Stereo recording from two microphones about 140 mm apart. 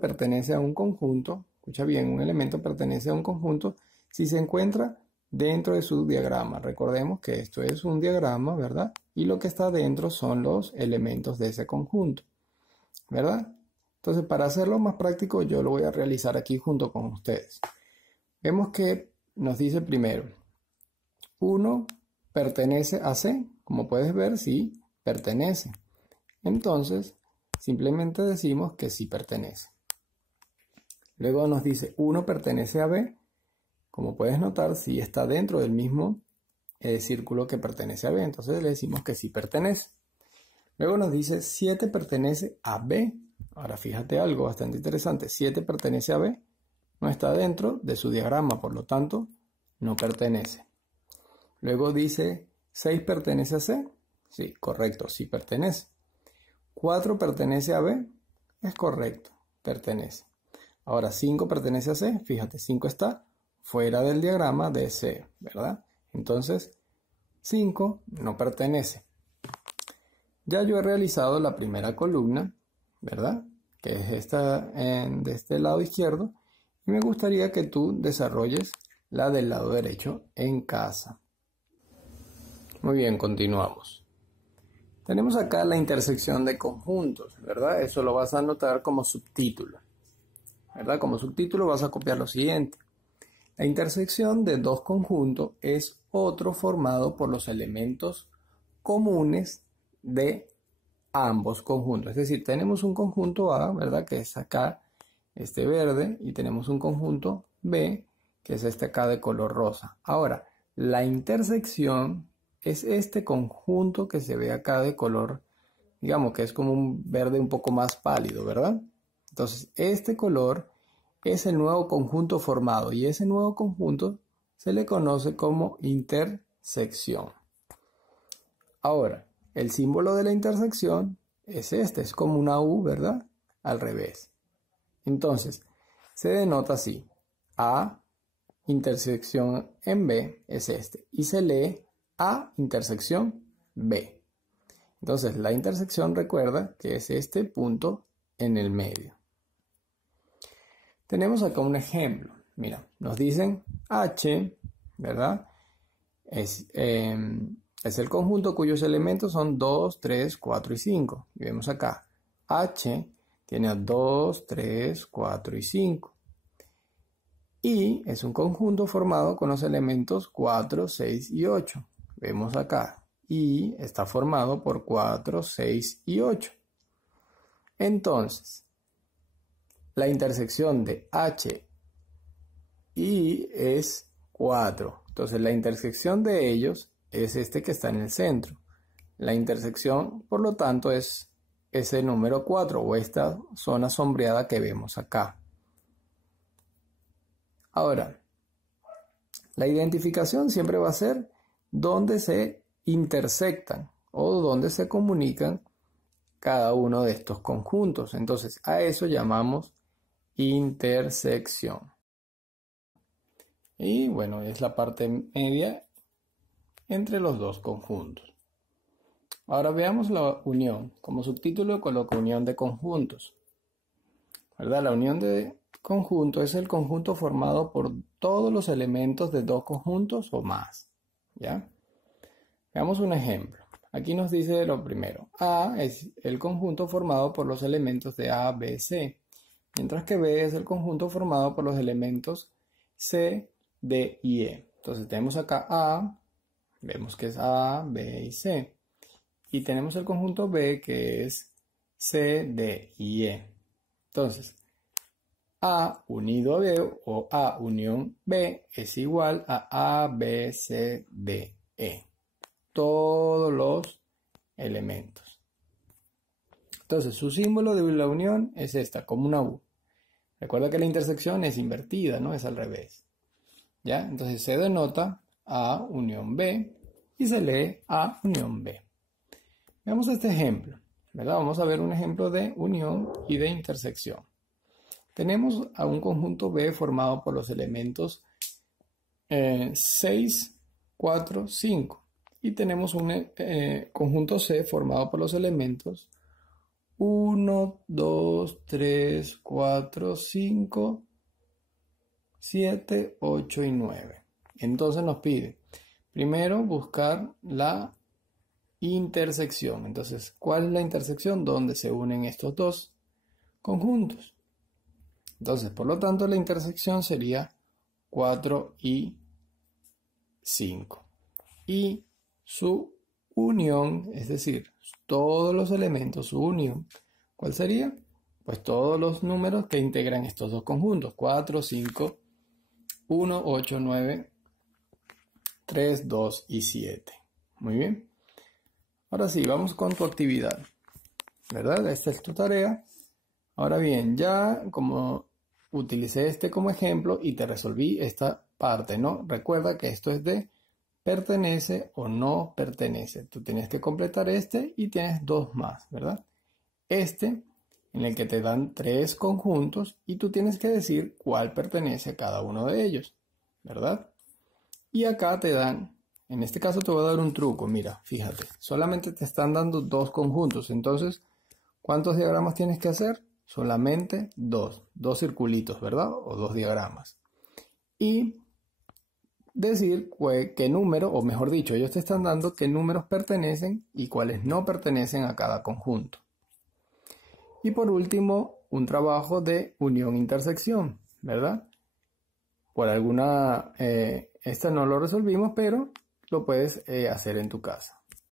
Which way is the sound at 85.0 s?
25° right (ahead or behind).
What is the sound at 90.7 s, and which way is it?
Speech, 15° right (ahead or behind).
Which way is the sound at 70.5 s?
20° right (ahead or behind).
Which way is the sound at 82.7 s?
30° right (ahead or behind).